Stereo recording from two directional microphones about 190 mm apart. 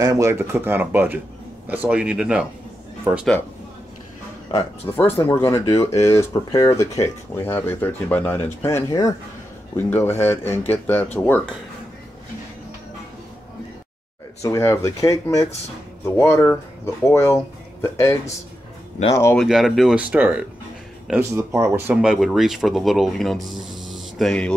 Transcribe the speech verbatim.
and we like to cook on a budget. That's all you need to know. First step. Alright, so the first thing we're going to do is prepare the cake. We have a thirteen by nine inch pan here. We can go ahead and get that to work. Alright, so we have the cake mix, the water, the oil, the eggs. Now all we got to do is stir it. Now this is the part where somebody would reach for the little, you know, zzz thing.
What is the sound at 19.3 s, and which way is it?
Speech, centre (ahead or behind).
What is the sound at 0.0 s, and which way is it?
Speech, 15° right (ahead or behind).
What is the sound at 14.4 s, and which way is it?
Speech, 15° left (ahead or behind).